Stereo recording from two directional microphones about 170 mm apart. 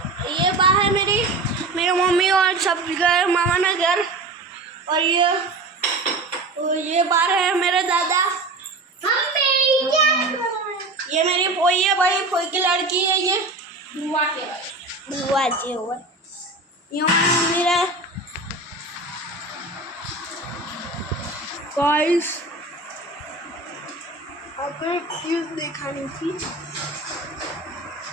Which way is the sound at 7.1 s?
10° right (ahead or behind).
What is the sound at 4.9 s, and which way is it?
A woman's voice, 25° right (ahead or behind).